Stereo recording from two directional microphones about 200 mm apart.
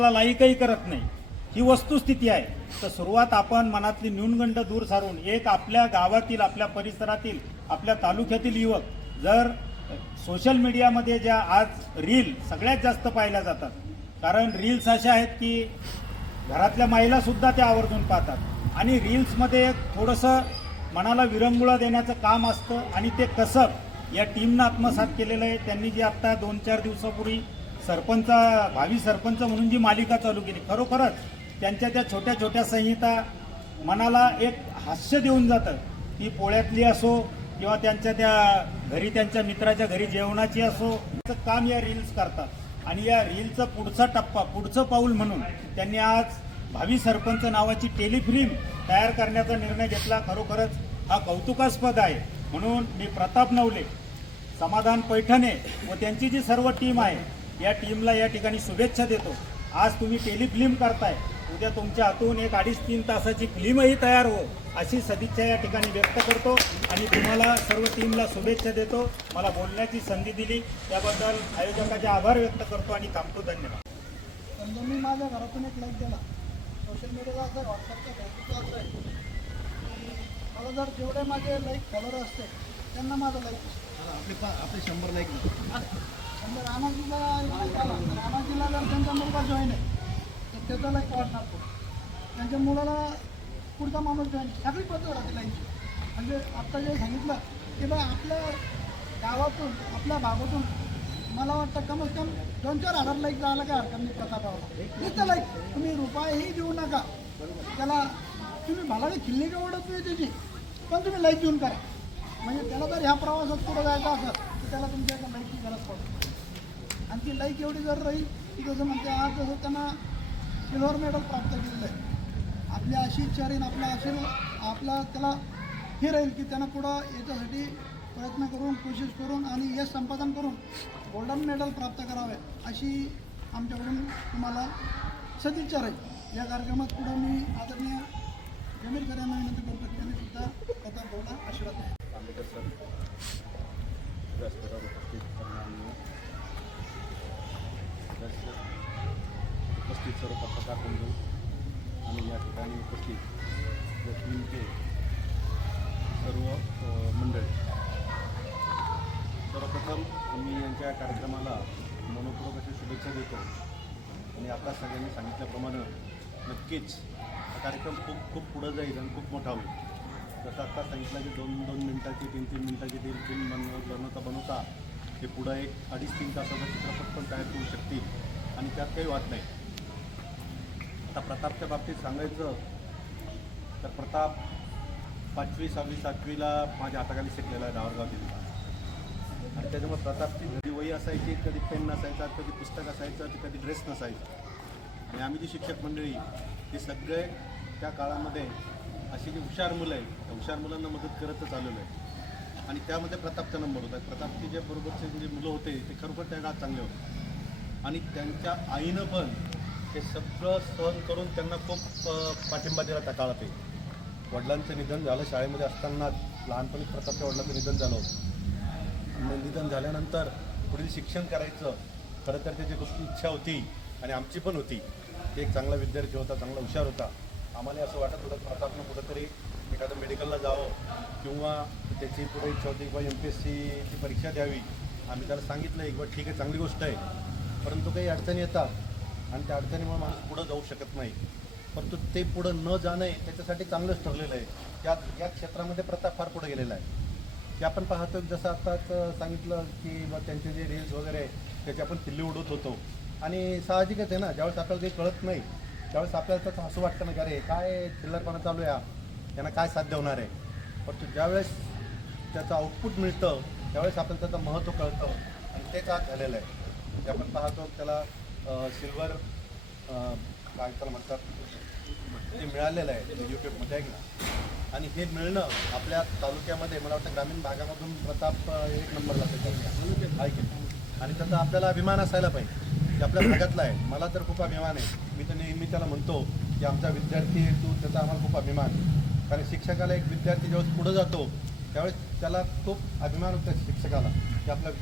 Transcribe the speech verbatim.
लायकही करत नाही, ही वस्तुस्थिती आहे. तर सुरुवात आपण मनातली न्यूनगंड दूर सारून एक आपल्या गावातील, आपल्या परिसरातील, आपल्या तालुक्यातील युवक जर सोशल मीडियामध्ये ज्या आज रील सगळ्यात जास्त पाहिल्या जातात, कारण रील्स अशा आहेत की घरातल्या महिलासुद्धा त्या आवर्जून पाहतात आणि रील्समध्ये एक थोडंसं मनाला विरंगुळा देण्याचं काम असतं आणि ते कसब या टीमनं आत्मसात केलेलं आहे. त्यांनी जी आत्ता दोन चार दिवसापूर्वी सरपंच भावी सरपंच म्हणून जी मालिका चालू केली, खरोखरच त्यांच्या त्या छोट्या छोट्या संहिता मनाला एक हास्य देऊन जातं. ती पोळ्यातली असो किंवा त्यांच्या त्या घरी त्यांच्या मित्राच्या घरी जेवणाची असो, त्याचं काम या रील्स करतात आणि या रीलचा पुढचा टप्पा, पुढचं पाऊल म्हणून त्यांनी आज भावी सरपंच नावाची टेलिफिल्म तयार करण्याचा निर्णय घेतला. खरोखरच हा कौतुकास्पद आहे. म्हणून मी प्रताप नवले, समाधान पैठणे व त्यांची जी सर्व टीम आहे या टीमला या ठिकाणी शुभेच्छा देतो. आज तुम्ही टेलिफिल्म करताय, उद्या तुमच्या हातून एक अडीच तीन तासाची फिल्मही तयार हो अशी सदिच्छा या ठिकाणी व्यक्त करतो आणि तुम्हाला सर्व टीमला शुभेच्छा देतो. मला बोलण्याची संधी दिली त्याबद्दल आयोजकाचे आभार व्यक्त करतो आणि थांबतो. धन्यवाद. समजा मी माझ्या घरातून एक लाईक दिला, सोशल मीडियाला जर व्हॉट्सअपच्या फेसबुकला असं आहे की मला जर जेवढे माझे लाईक फॉलोअर असते त्यांना माझं लाईक आपले आपले शंभर लाईक शंभर रामाजीला रामाजीला जर त्यांचा मुलगा जॉईन आहे तर त्याचा लाईक वाढणार, त्यांच्या मुलाला पुढचा माणूस जॉईन, सगळी पद्धत राहते लाईकची. म्हणजे आत्ता जे सांगितलं की बा आपल्या गावातून आपल्या भागातून मला वाटतं कमीत कमी दोन चार हजार लाईक जायला काय हरकत नाही. प्रतापाला तिथं लाईक तुम्ही रुपयाही देऊ नका, त्याला तुम्ही भलाही खिल्ली का ओढत नाही त्याची, पण तुम्ही लाईक देऊन करा. म्हणजे त्याला जर ह्या प्रवासात पुढं जायचं असेल तर त्याला तुमच्या एका लाईकची गरज पडते आणि ती लाईक एवढी जर राहील की जसं म्हणते आज जसं त्यांना सिल्वर मेडल प्राप्त केलेलं आहे. आपली अशी इच्छा राहील, आपला असेल आपला त्याला हे राहील की त्यांना पुढं याच्यासाठी प्रयत्न करून कोशिश करून आणि यश संपादन करून गोल्डन मेडल प्राप्त करावे अशी आमच्याकडून तुम्हाला सदिच्छा राहील. या कार्यक्रमात पुढं मी आदरणीय जमीर कर यांना विनंती करतो की त्यांनी सुद्धा त्याचा बोलणा आशीर्वाद आहे. उपस्थित सर्व पत्रकार बंधू आणि या ठिकाणी उपस्थित टीमचे सर्व मंडळी, सर्वप्रथम मी यांच्या कार्यक्रमाला मनपूर्वक अशी शुभेच्छा देतो आणि आता सगळ्यांनी सांगितल्याप्रमाणे नक्कीच हा कार्यक्रम खूप खूप पुढं जाईल आणि खूप मोठा होईल. जसं आत्ता सांगितलं की दोन दोन मिनटाची तीन तीन मिनटाची तीन फिल्म बनव बनवता बनवता ते पुढं एक अडीच तीन तासाचा चित्रपट पण तयार करू शकतील आणि त्यात काही वाद नाही. आता प्रतापच्या बाबतीत सांगायचं तर प्रताप पाचवी सहावी सातवीला माझ्या हाताखाली शिकलेला आहे डावरगाव जिल्हा आणि त्याच्यामुळे प्रतापची घरी वही असायची, कधी पेन नसायचा, कधी पुस्तक असायचं, तर कधी ड्रेस नसायचा. आणि आम्ही जी शिक्षक मंडळी ते सगळे त्या काळामध्ये अशी जी हुशार मुलं आहेत त्या हुशार मुलांना मदत करतच आलेलो आहे आणि त्यामध्ये प्रतापचा नंबर होता. प्रतापचे जे बरोबरचे जे मुलं होते ते खरोखर त्या काळात चांगले होते आणि त्यांच्या आईनं पण हे सगळं सहन करून त्यांना खूप पाठिंबा दिला त्या काळात. वडिलांचं निधन झालं शाळेमध्ये असताना, लहानपणी प्रतापच्या वडिलांचं निधन झालं होतं. निधन झाल्यानंतर पुढील शिक्षण करायचं खरं तर त्याची खूप इच्छा होती आणि आमची पण होती. एक चांगला विद्यार्थी होता, चांगला हुशार होता. आम्हाला असं वाटत होतं प्रतापनं कुठंतरी एखादं मेडिकलला जावं किंवा त्याची पुढे इच्छा होती किंवा एम पी एस सीची परीक्षा द्यावी. आम्ही त्याला सांगितलं एक बार ठीक आहे, चांगली गोष्ट आहे, परंतु काही अडचणी येतात आणि त्या अडचणीमुळे माणूस पुढं जाऊ शकत नाही. परंतु ते पुढं न जाणं त्याच्यासाठी चांगलंच ठरलेलं आहे. त्या या क्षेत्रामध्ये प्रताप फार पुढे गेलेला आहे. ते आपण पाहतो जसं आत्ताच सांगितलं की मग त्यांचे जे रील्स वगैरे त्याची आपण किल्ली उडवत होतो आणि साहजिकच आहे ना, ज्यावेळेस आपल्याला काही कळत नाही त्यावेळेस आपल्याला तर असं वाटतं ना की अरे काय चिल्लरपणा चालू आहे, त्यांना काय साध्य होणार आहे. परंतु ज्यावेळेस त्याचं आउटपुट मिळतं त्यावेळेस आपल्याला त्याचं महत्त्व कळतं आणि तेच आज झालेलं आहे. ते आपण पाहतो त्याला सिल्वर काय त्याला म्हणतात ते मिळालेलं आहे यूट्यूबमध्ये आहे ना. आणि हे मिळणं आपल्या तालुक्यामध्ये मला वाटतं ग्रामीण भागामधून प्रताप एक नंबरला त्याच्या ऐकेल आणि त्याचा आपल्याला अभिमान असायला पाहिजे की आपल्या भागातला आहे. मला तर खूप अभिमान आहे. मी तर नेहमी त्याला म्हणतो की आमचा विद्यार्थी आहे तू, त्याचा आम्हाला खूप अभिमान. कारण शिक्षकाला एक विद्यार्थी ज्यावेळेस पुढं जातो त्यावेळेस त्याला खूप अभिमान होतो शिक्षकाला की आपला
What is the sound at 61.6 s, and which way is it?
A man's voice, 15° left (ahead or behind).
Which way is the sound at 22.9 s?
15° left (ahead or behind).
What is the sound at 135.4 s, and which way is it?
Speech, 15° left (ahead or behind).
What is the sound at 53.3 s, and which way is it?
A man's voice, 10° left (ahead or behind).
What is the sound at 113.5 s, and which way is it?
Speech, 15° left (ahead or behind).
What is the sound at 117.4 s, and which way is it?
Speech, 15° left (ahead or behind).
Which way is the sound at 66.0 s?
65° left (ahead or behind).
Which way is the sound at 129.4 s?
15° left (ahead or behind).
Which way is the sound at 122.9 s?
15° left (ahead or behind).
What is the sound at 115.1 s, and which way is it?
Speech, 45° left (ahead or behind).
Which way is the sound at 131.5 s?
15° left (ahead or behind).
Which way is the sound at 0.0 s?
10° left (ahead or behind).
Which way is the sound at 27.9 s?
15° left (ahead or behind).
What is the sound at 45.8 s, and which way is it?
A man's voice, 15° left (ahead or behind).